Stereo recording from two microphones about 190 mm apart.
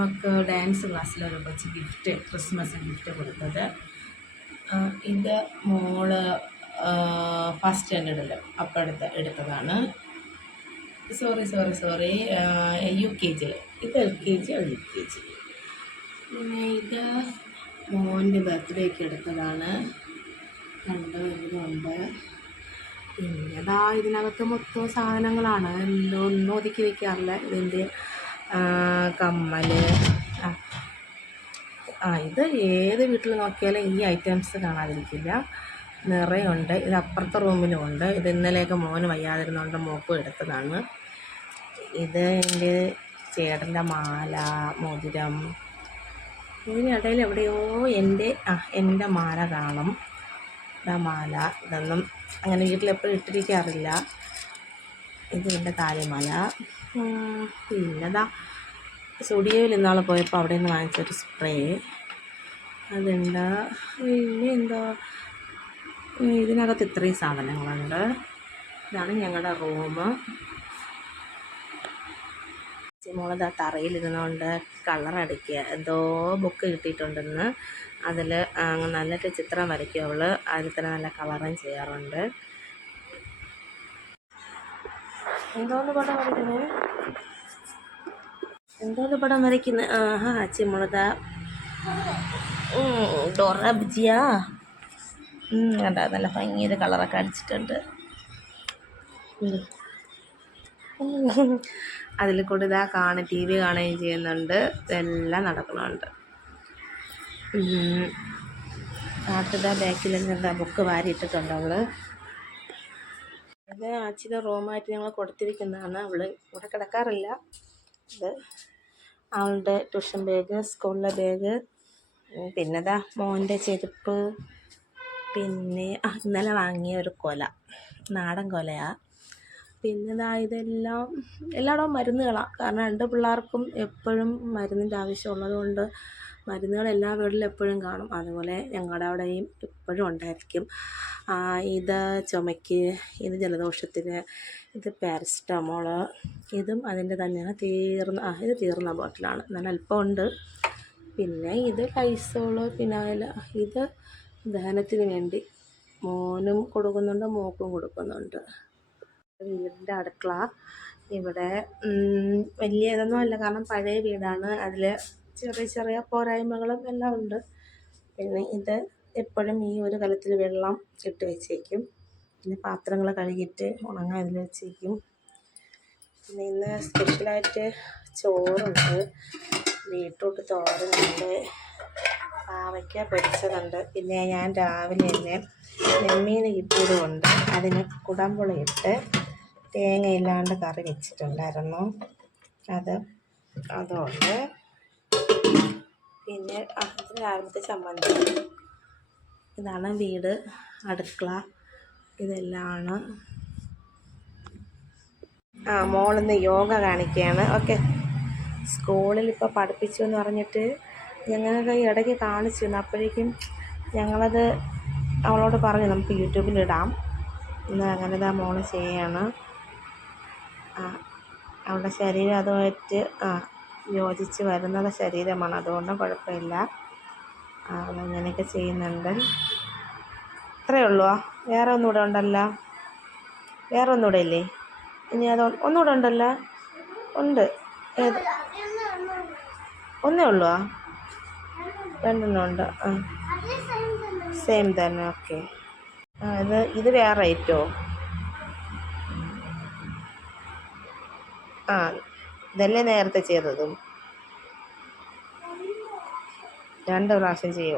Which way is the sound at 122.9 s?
5° left (ahead or behind).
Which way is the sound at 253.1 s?
15° right (ahead or behind).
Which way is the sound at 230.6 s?
10° right (ahead or behind).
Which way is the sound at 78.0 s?
10° left (ahead or behind).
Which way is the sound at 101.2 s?
15° right (ahead or behind).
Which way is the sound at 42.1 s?
15° left (ahead or behind).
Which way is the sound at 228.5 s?
5° right (ahead or behind).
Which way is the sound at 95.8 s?
Centre (ahead or behind).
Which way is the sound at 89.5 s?
Centre (ahead or behind).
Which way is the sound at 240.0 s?
Centre (ahead or behind).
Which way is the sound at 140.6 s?
10° left (ahead or behind).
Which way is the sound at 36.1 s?
15° left (ahead or behind).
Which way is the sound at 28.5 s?
10° left (ahead or behind).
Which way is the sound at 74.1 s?
10° left (ahead or behind).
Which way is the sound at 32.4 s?
15° left (ahead or behind).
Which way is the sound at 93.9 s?
5° left (ahead or behind).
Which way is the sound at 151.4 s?
20° left (ahead or behind).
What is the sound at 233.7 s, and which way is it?
Speech, 10° right (ahead or behind).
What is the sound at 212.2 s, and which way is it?
A woman's voice, 5° right (ahead or behind).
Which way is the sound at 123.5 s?
5° right (ahead or behind).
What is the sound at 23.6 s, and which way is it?
Speech, 25° left (ahead or behind).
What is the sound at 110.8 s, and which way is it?
Speech, 10° right (ahead or behind).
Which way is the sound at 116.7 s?
5° left (ahead or behind).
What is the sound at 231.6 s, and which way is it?
Speech, 5° left (ahead or behind).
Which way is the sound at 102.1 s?
5° left (ahead or behind).